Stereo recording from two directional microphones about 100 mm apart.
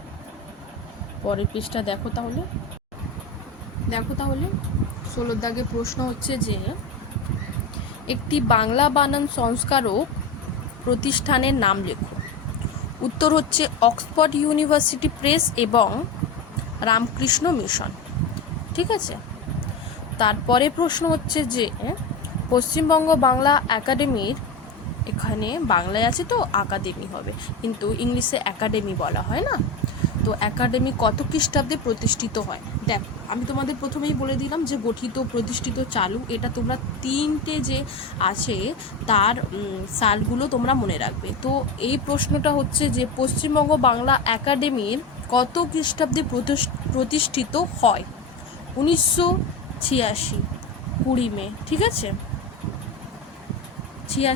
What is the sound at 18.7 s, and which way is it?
Speech, 55° left (ahead or behind).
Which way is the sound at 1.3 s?
65° left (ahead or behind).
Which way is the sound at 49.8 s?
75° left (ahead or behind).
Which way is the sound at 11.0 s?
55° left (ahead or behind).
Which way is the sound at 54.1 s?
85° left.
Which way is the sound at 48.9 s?
55° left (ahead or behind).